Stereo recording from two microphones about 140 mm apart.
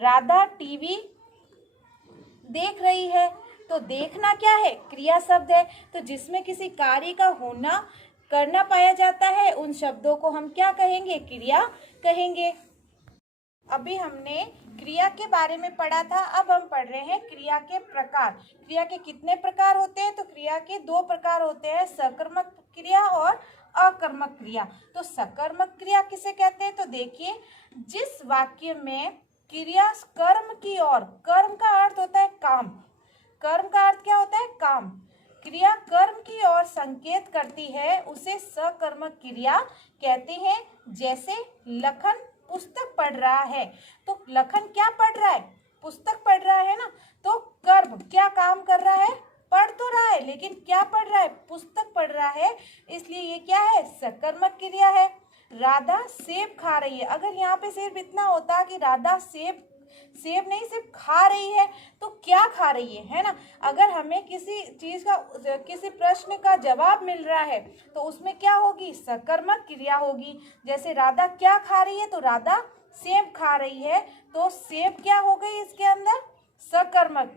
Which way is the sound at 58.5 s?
35° left (ahead or behind).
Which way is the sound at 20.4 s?
45° left (ahead or behind).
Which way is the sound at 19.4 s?
45° left (ahead or behind).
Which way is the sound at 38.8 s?
40° left (ahead or behind).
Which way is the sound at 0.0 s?
40° left (ahead or behind).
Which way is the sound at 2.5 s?
40° left (ahead or behind).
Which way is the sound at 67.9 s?
35° left (ahead or behind).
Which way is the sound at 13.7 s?
40° left (ahead or behind).